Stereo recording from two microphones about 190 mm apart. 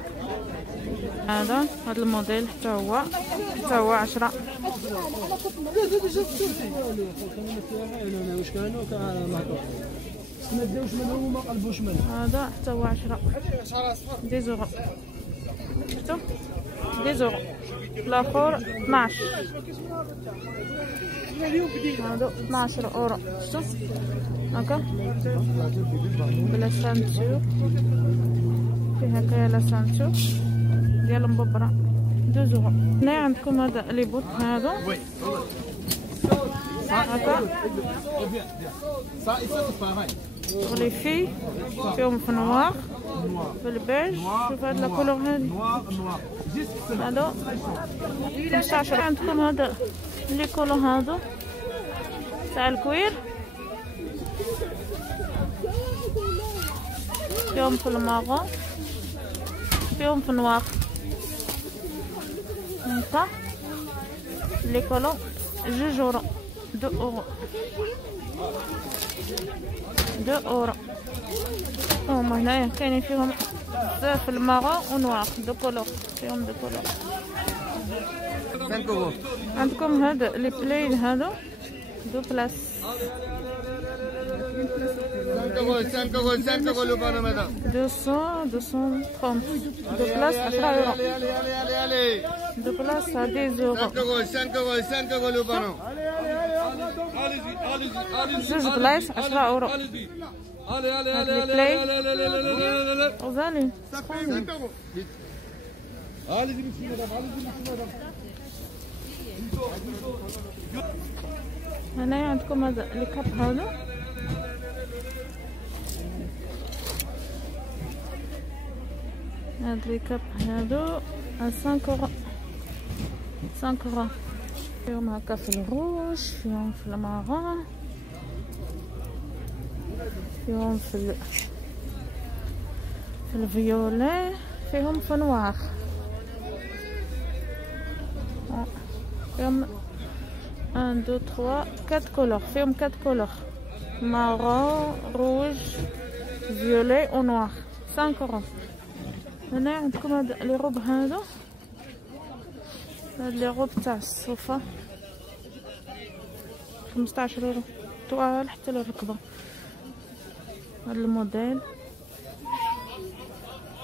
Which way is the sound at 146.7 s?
10° right (ahead or behind).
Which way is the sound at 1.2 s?
Centre (ahead or behind).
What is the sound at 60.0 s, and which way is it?
Speech, centre (ahead or behind).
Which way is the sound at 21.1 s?
55° right (ahead or behind).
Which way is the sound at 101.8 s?
35° right (ahead or behind).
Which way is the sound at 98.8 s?
10° right (ahead or behind).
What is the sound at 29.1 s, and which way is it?
Speech, 5° right (ahead or behind).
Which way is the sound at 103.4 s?
5° right (ahead or behind).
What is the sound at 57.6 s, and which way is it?
Speech, centre (ahead or behind).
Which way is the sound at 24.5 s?
5° right (ahead or behind).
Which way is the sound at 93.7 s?
5° left (ahead or behind).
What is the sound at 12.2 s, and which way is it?
Speech, 5° right (ahead or behind).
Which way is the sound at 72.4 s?
5° right (ahead or behind).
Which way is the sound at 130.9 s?
15° right (ahead or behind).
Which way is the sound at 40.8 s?
Centre (ahead or behind).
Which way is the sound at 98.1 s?
25° right (ahead or behind).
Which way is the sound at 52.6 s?
Centre (ahead or behind).